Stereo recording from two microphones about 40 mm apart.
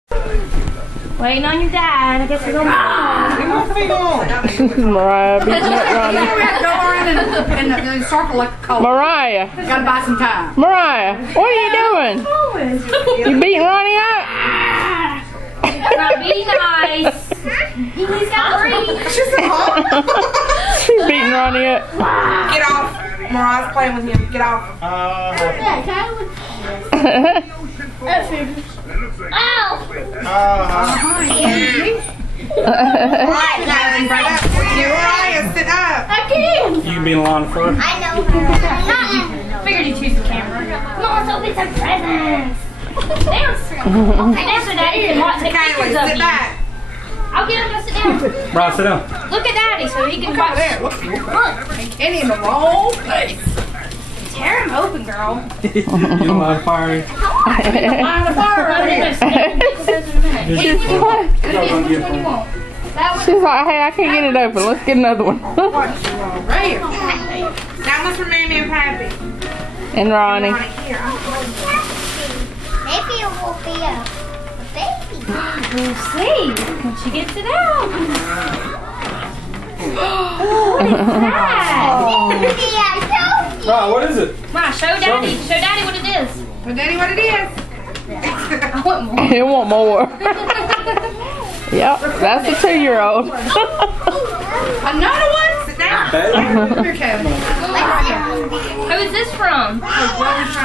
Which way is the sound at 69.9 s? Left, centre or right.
Right.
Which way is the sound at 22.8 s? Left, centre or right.
Centre.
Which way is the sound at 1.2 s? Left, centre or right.
Left.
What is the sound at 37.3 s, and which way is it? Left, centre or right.
A child's voice, left.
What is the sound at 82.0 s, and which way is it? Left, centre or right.
Children playing, centre.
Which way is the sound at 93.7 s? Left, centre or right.
Right.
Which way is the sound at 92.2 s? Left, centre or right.
Right.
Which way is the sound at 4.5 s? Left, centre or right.
Right.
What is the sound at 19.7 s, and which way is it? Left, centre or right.
Speech, right.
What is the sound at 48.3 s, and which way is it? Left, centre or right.
Speech, left.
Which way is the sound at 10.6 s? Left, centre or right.
Right.